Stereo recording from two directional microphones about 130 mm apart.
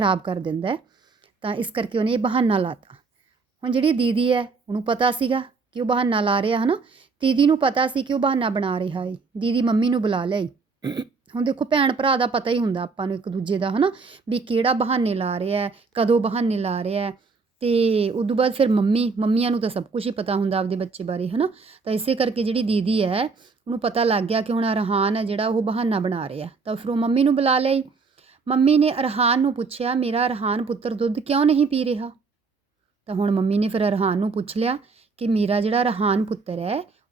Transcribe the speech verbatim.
ਖਰਾਬ ਕਰ ਦਿੰਦਾ, ਤਾਂ ਇਸ ਕਰਕੇ ਉਹਨੇ ਇਹ ਬਹਾਨਾ ਲਾਤਾ। ਹੁਣ ਜਿਹੜੀ ਦੀਦੀ ਹੈ ਉਹਨੂੰ ਪਤਾ ਸੀਗਾ ਕਿ ਉਹ ਬਹਾਨਾ ਲਾ ਰਿਹਾ ਹੈ ਨਾ, ਦੀਦੀ ਨੂੰ ਪਤਾ ਸੀ ਕਿ ਉਹ ਬਹਾਨਾ ਬਣਾ ਰਿਹਾ ਹੈ। ਦੀਦੀ ਮੰਮੀ ਨੂੰ ਬੁਲਾ ਲਿਆਈ। ਹੁਣ ਦੇਖੋ ਭੈਣ ਭਰਾ ਦਾ ਪਤਾ ਹੀ ਹੁੰਦਾ ਆਪਾਂ ਨੂੰ ਇੱਕ ਦੂਜੇ ਦਾ, ਹੈ ਨਾ, ਵੀ ਕਿਹੜਾ ਬਹਾਨੇ ਲਾ ਰਿਹਾ, ਕਦੋਂ ਬਹਾਨੇ ਲਾ ਰਿਹਾ। ਅਤੇ ਉਦੋਂ ਬਾਅਦ ਫਿਰ ਮੰਮੀ ਮੰਮੀਆਂ ਨੂੰ ਤਾਂ ਸਭ ਕੁਛ ਹੀ ਪਤਾ ਹੁੰਦਾ ਆਪਦੇ ਬੱਚੇ ਬਾਰੇ, ਹੈ ਨਾ। ਤਾਂ ਇਸੇ ਕਰਕੇ ਜਿਹੜੀ ਦੀਦੀ ਹੈ ਉਹਨੂੰ ਪਤਾ ਲੱਗ ਗਿਆ ਕਿ ਹੁਣ ਅਰਹਾਨ ਹੈ ਜਿਹੜਾ ਉਹ ਬਹਾਨਾ ਬਣਾ ਰਿਹਾ, ਤਾਂ ਫਿਰ ਉਹ ਮੰਮੀ ਨੂੰ ਬੁਲਾ ਲਈ। ਮੰਮੀ ਨੇ ਅਰਹਾਨ ਨੂੰ ਪੁੱਛਿਆ, ਮੇਰਾ ਅਰਹਾਨ ਪੁੱਤਰ ਦੁੱਧ ਕਿਉਂ ਨਹੀਂ ਪੀ ਰਿਹਾ? ਤਾਂ ਹੁਣ ਮੰਮੀ ਨੇ ਫਿਰ ਅਰਹਾਨ ਨੂੰ ਪੁੱਛ ਲਿਆ ਕਿ ਮੇਰਾ ਜਿਹੜਾ ਅਰਹਾਨ ਪੁੱਤਰ ਹੈ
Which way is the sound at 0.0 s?
40° right (ahead or behind).